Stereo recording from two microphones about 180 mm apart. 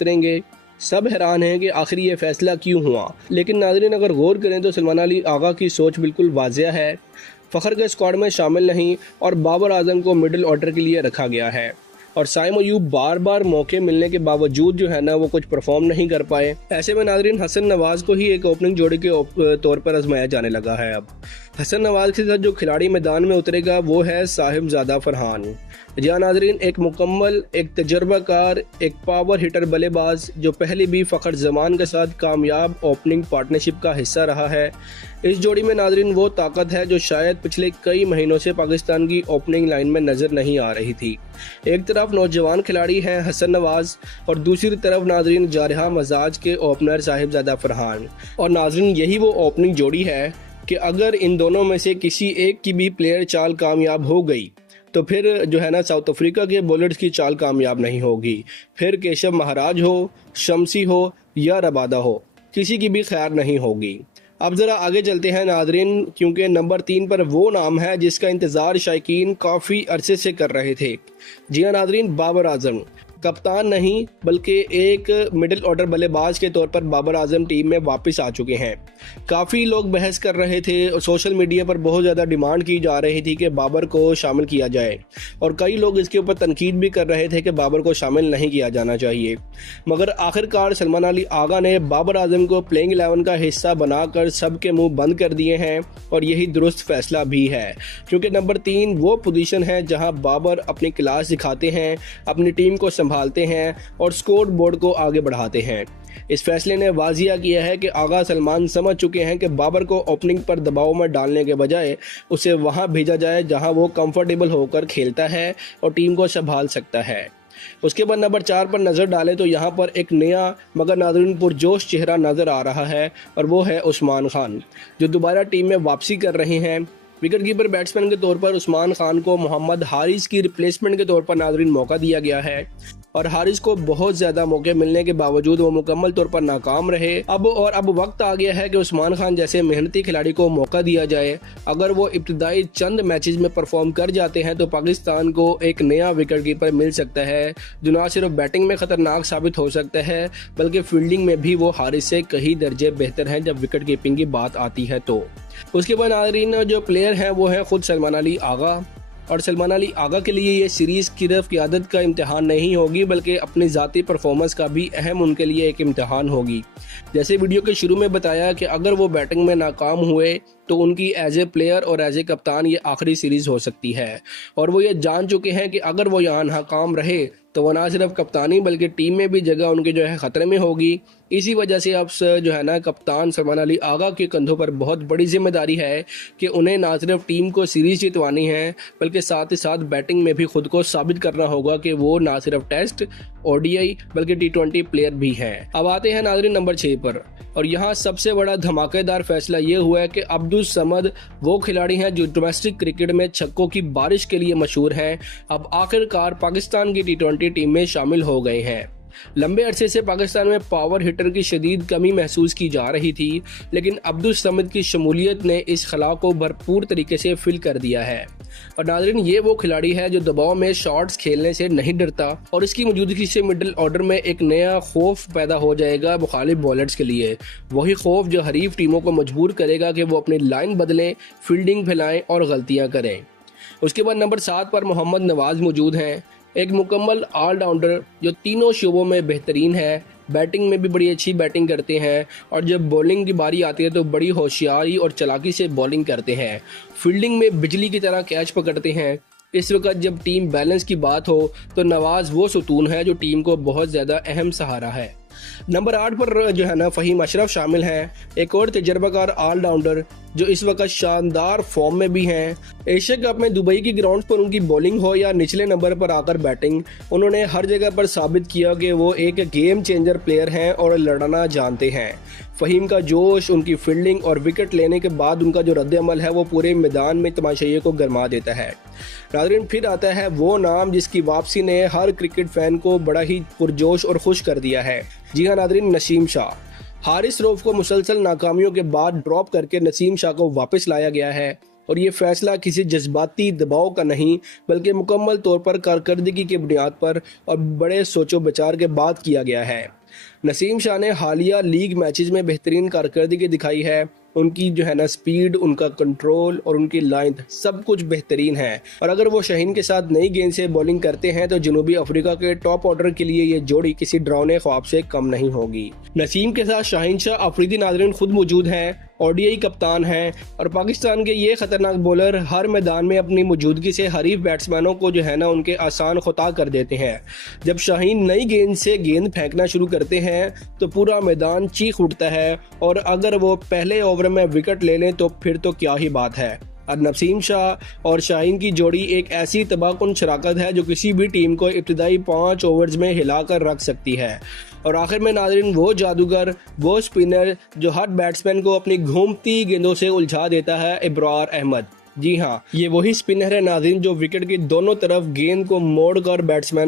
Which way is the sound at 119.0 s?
45° left (ahead or behind).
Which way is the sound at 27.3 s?
50° left (ahead or behind).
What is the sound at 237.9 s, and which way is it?
Speech, 45° left (ahead or behind).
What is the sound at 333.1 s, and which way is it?
Speech, 45° left (ahead or behind).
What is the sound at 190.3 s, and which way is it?
Speech, 50° left (ahead or behind).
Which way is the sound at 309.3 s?
50° left (ahead or behind).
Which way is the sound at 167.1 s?
45° left (ahead or behind).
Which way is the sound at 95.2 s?
45° left (ahead or behind).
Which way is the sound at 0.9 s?
45° left (ahead or behind).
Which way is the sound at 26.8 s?
40° left (ahead or behind).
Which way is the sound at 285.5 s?
50° left (ahead or behind).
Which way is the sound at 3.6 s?
45° left (ahead or behind).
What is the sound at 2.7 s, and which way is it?
Speech, 25° left (ahead or behind).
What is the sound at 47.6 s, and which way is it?
A man's voice, 50° left (ahead or behind).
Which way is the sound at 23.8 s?
50° left (ahead or behind).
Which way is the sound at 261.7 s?
50° left (ahead or behind).